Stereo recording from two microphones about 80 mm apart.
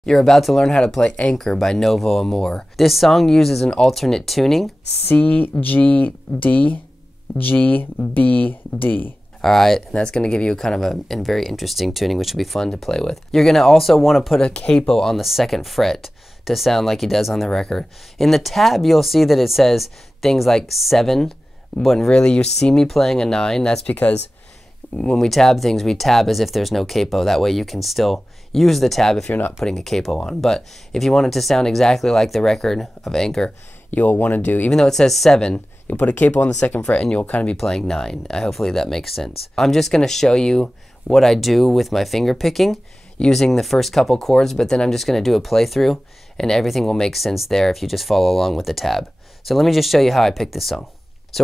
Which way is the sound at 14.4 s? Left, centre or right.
Centre.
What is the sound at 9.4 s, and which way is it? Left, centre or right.
Speech, centre.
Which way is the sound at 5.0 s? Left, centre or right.
Left.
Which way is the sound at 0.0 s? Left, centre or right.
Centre.